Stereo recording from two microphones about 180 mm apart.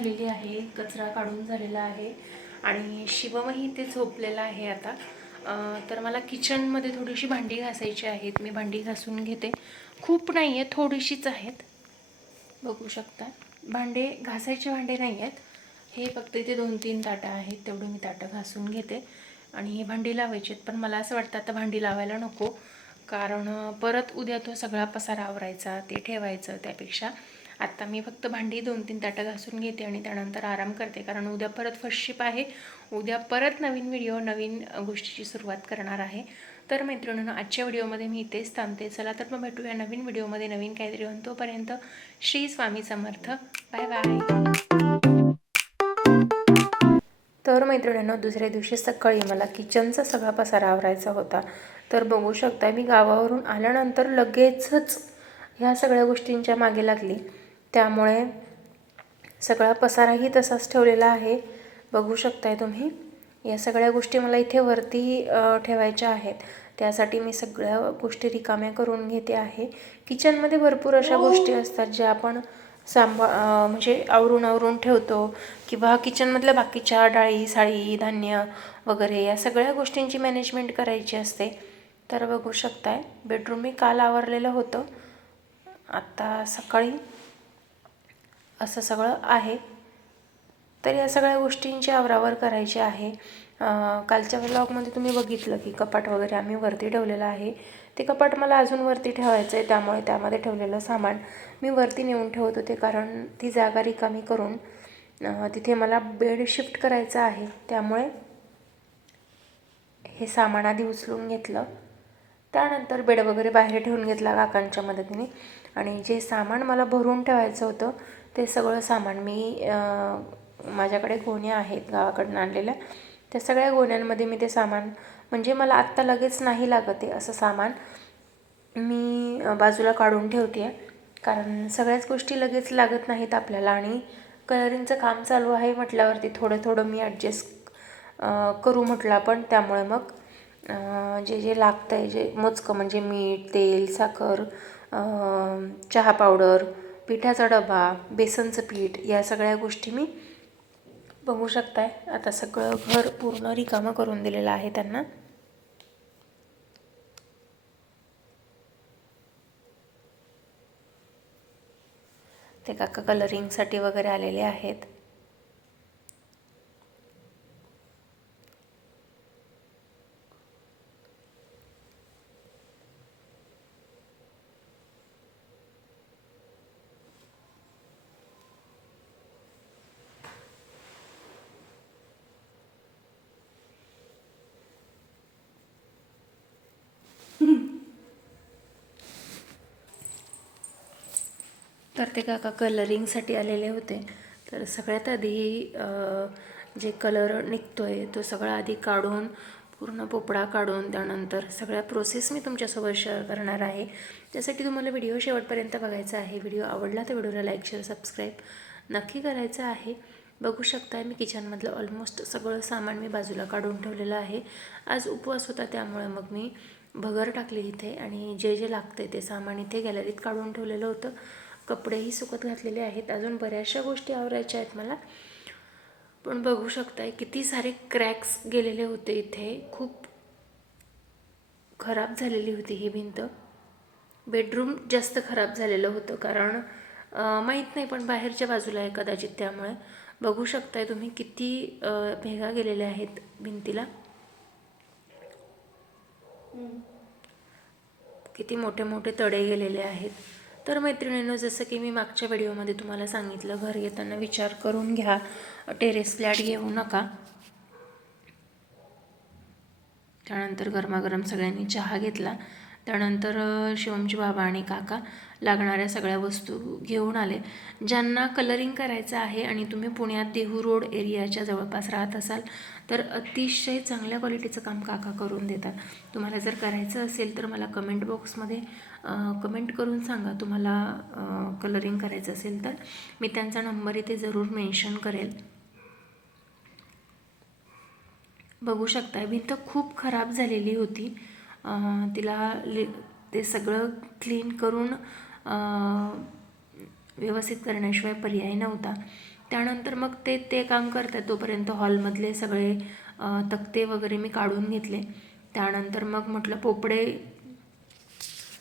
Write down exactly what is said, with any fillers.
झालेली आहे, कचरा काढून झालेला आहे आणि शिवमही इथे झोपलेला आहे आता. तर मला किचनमध्ये थोडीशी भांडी घासायची आहेत. मी भांडी घासून घेते. खूप नाही आहे, थोडीशीच आहेत. बघू शकता, भांडे घासायचे भांडे नाही आहेत. हे फक्त इथे दोन तीन ताटं आहेत, तेवढे मी ताटं घासून घेते आणि ही भांडी लावायची आहेत. पण मला असं वाटतं आता भांडी लावायला नको, कारण परत उद्या तो सगळा पसारा आवरायचा, ते ठेवायचं. त्यापेक्षा आत्ता मी फक्त भांडी दोन तीन ताटं घासून घेते आणि त्यानंतर आराम करते, कारण उद्या परत फर्स्ट शिप आहे. उद्या परत नवीन व्हिडिओ, नवीन गोष्टीची सुरुवात करणार आहे. तर मैत्रिणींनो, आजच्या व्हिडिओमध्ये मी इथेच थांबते. चला तर मग भेटूया नवीन व्हिडिओमध्ये, नवीन काहीतरी होऊन. तोपर्यंत श्री स्वामी समर्थ. Bye bye. तर मैत्रिणींनो, दुसऱ्या दिवशी सकाळी मला किचनचा सगळा पसारा आवरायचा होता. तर बघू शकता, मी गावावरून आल्यानंतर लगेचच ह्या सगळ्या गोष्टींच्या मागे लागली. त्यामुळे सगळा पसाराही तसाच ठेवलेला आहे. बघू शकताय तुम्ही. या सगळ्या गोष्टी मला इथे वरती ठेवायच्या आहेत. त्यासाठी मी सगळ्या गोष्टी रिकाम्या करून घेते आहे. किचनमध्ये भरपूर अशा गोष्टी असतात ज्या आपण सांभाळ म्हणजे आवरून आवरून ठेवतो, किंवा किचनमधल्या बाकीच्या डाळी, साळी, धान्य वगैरे या सगळ्या गोष्टींची मॅनेजमेंट करायची असते. तर बघू शकताय, बेडरूम मी काल आवरलेलं होतं. आत्ता सकाळी असं सगळं आहे. तर या सगळ्या गोष्टींची आवरावर करायची आहे. कालच्या व्लॉगमध्ये तुम्ही बघितलं की कपाट वगैरे आम्ही वरती ठेवलेलं आहे. ते कपाट मला अजून वरती ठेवायचं आहे, त्यामुळे त्यामध्ये ठेवलेलं सामान मी वरती नेऊन ठेवत होते, कारण ती जागा रिकामी करून तिथे मला बेड शिफ्ट करायचं आहे. त्यामुळे हे सामान आधी उचलून घेतलं, त्यानंतर बेड वगैरे बाहेर ठेवून घेतला काकांच्या मदतीने. आणि जे सामान मला भरून ठेवायचं होतं ते सगळं सामान मी माझ्याकडे गोण्या आहेत गावाकडून आणलेल्या, त्या सगळ्या गोण्यांमध्ये मी ते सामान, म्हणजे मला आत्ता लगेच नाही लागत आहे असं सामान मी बाजूला काढून ठेवते आहे. कारण सगळ्याच गोष्टी लगेच लागत नाहीत आपल्याला, आणि कलरिंगचं काम चालू आहे म्हटल्यावरती थोडं थोडं मी ॲडजस्ट करू म्हटलं आपण. त्यामुळे मग जे जे लागतं आहे, जे मोजकं, म्हणजे मीठ, तेल, साखर, चहा पावडर, पिठाचा डबा, बेसनचं पीठ, या सगळ्या गोष्टी मी बघू शकताय. आता सगळं घर पूर्ण रिकामं करून दिलेलं आहे त्यांना. ते काका कलरिंगसाठी वगैरे आलेले आहेत. तर ते काका कलरिंगसाठी आलेले होते. तर सगळ्यात आधी जे कलर निघतो आहे तो सगळा आधी काढून पूर्ण पोपडा काढून त्यानंतर सगळ्या प्रोसेस मी तुमच्यासोबत शेअर करणार आहे. त्यासाठी तुम्हाला व्हिडिओ शेवटपर्यंत बघायचा आहे. व्हिडिओ आवडला तर व्हिडिओला लाईक शेअर सबस्क्राईब नक्की करायचं आहे. बघू शकता मी किचनमधलं ऑलमोस्ट सगळं सामान मी बाजूला काढून ठेवलेलं आहे. आज उपवास होता त्यामुळे मग मी भगर टाकली इथे आणि जे जे लागते ते सामान इथे गॅलरीत काढून ठेवलेलं होतं. कपडेही सुकत घातलेले आहेत. अजून बऱ्याचशा गोष्टी आवरायच्या आहेत मला, पण बघू शकताय किती सारे क्रॅक्स गेलेले होते इथे. खूप खराब झालेली होती ही भिंत. बेडरूम जास्त खराब झालेलं होतं कारण माहीत नाही पण बाहेरच्या बाजूला आहे कदाचित, त्यामुळे बघू शकताय तुम्ही किती भेगा गेलेल्या आहेत भिंतीला. किती मोठे मोठे तडे गेलेले आहेत. तर मैत्रिणींनो, जसं की मी मागच्या व्हिडिओमध्ये तुम्हाला सांगितलं, घर घेताना विचार करून घ्या, टेरेस फ्लॅट घेऊ नका. त्यानंतर गरमागरम सगळ्यांनी चहा घेतला. त्यानंतर शिवमचे बाबा आणि काका लागणाऱ्या सगळ्या वस्तू घेऊन आले. ज्यांना कलरिंग करायचं आहे आणि तुम्ही पुण्यात देहू रोड एरियाच्या जवळपास राहत असाल तर अतिशय चांगल्या क्वालिटीचं काम काका करून देतात. तुम्हाला जर करायचं असेल तर मला कमेंट बॉक्समध्ये कमेंट करून सांगा तुम्हाला कलरिंग करायचं असेल तर. मी त्यांचा नंबर इथे जरूर मेन्शन करेल. बघू शकताय भिंत खूप खराब झालेली होती. तिला ते सगळं क्लीन करून व्यवस्थित करण्याशिवाय पर्याय नव्हता. त्यानंतर मग ते ते काम करतात तोपर्यंत हॉलमधले सगळे तक्ते वगैरे मी काढून घेतले. त्यानंतर मग म्हटलं पोपडे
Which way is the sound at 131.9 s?
15° right (ahead or behind).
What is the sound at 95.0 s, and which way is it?
A woman's voice, 10° right (ahead or behind).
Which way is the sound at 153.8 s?
10° right (ahead or behind).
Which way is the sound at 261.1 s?
Centre (ahead or behind).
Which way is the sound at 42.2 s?
Centre (ahead or behind).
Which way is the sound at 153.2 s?
30° right (ahead or behind).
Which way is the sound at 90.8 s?
15° right (ahead or behind).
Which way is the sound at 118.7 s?
10° right (ahead or behind).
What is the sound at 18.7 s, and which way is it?
A woman's voice, 10° right (ahead or behind).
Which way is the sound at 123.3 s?
15° right (ahead or behind).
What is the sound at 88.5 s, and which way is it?
A woman's voice, 10° right (ahead or behind).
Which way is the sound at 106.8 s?
15° right (ahead or behind).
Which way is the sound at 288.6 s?
10° right (ahead or behind).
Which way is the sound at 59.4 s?
10° right (ahead or behind).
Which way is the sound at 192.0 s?
10° right (ahead or behind).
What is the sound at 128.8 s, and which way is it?
A woman's voice, 15° right (ahead or behind).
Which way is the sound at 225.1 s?
10° right (ahead or behind).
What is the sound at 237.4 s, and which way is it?
A woman's voice, 10° right (ahead or behind).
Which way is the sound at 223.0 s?
35° right (ahead or behind).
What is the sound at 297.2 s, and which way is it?
A woman's voice, 10° right (ahead or behind).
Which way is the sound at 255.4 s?
5° right (ahead or behind).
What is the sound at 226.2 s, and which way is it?
A woman's voice, 10° right (ahead or behind).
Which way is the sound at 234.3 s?
15° right (ahead or behind).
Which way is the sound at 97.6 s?
10° left (ahead or behind).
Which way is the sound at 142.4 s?
15° right (ahead or behind).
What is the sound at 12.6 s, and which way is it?
A woman's voice, 20° right (ahead or behind).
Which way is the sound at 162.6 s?
10° right (ahead or behind).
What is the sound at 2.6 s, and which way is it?
A woman's voice, 10° right (ahead or behind).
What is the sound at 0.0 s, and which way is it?
A woman's voice, 25° right (ahead or behind).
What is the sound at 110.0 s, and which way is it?
A woman's voice, 15° right (ahead or behind).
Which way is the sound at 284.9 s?
10° right (ahead or behind).